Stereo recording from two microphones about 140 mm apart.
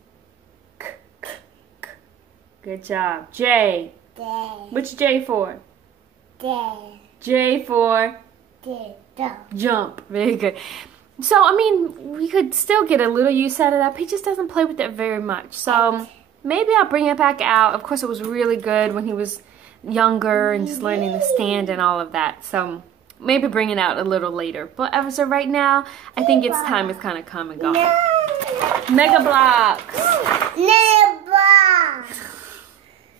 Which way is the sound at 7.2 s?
15° right (ahead or behind).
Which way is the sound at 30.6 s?
45° right (ahead or behind).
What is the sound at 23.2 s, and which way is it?
Speech, 5° left (ahead or behind).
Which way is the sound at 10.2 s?
Centre (ahead or behind).